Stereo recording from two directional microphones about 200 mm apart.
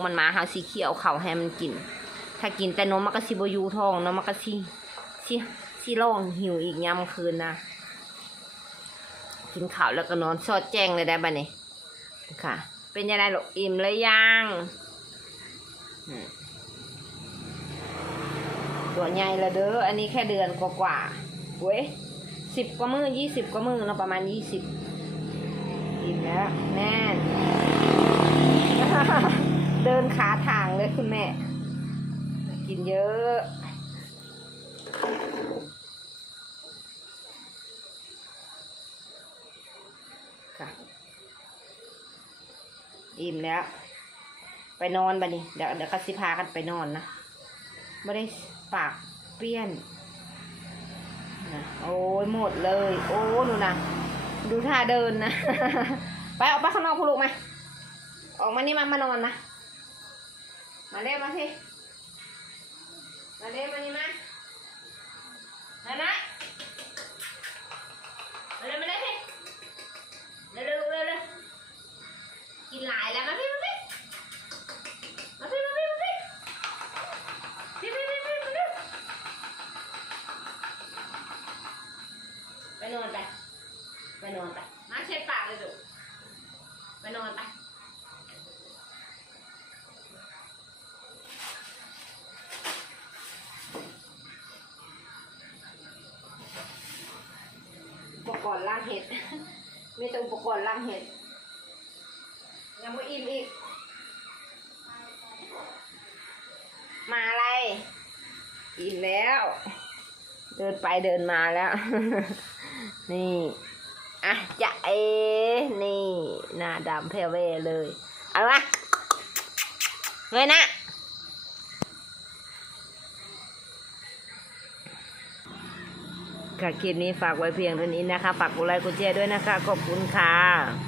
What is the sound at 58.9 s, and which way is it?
A woman's voice, 20° right (ahead or behind).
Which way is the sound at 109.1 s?
45° right (ahead or behind).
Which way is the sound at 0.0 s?
Centre (ahead or behind).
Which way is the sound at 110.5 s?
10° right (ahead or behind).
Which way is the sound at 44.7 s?
5° right (ahead or behind).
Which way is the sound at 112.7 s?
Centre (ahead or behind).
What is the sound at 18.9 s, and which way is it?
Speech, 5° right (ahead or behind).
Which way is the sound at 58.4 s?
35° right (ahead or behind).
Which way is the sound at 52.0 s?
5° right (ahead or behind).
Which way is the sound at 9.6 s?
5° right (ahead or behind).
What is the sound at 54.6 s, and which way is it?
A woman's voice, 5° right (ahead or behind).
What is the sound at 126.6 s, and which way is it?
Speech, 5° right (ahead or behind).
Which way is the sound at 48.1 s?
5° right (ahead or behind).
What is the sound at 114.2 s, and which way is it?
Speech, centre (ahead or behind).